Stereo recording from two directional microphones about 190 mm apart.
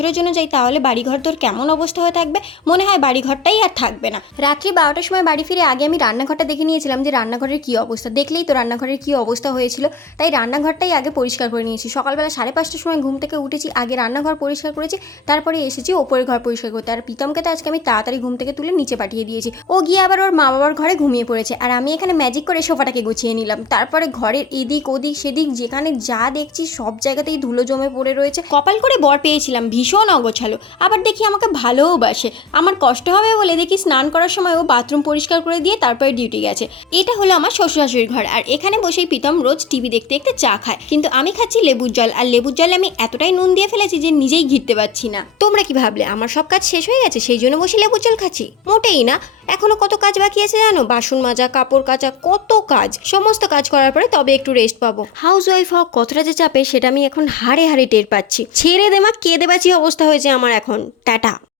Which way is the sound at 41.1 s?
35° left (ahead or behind).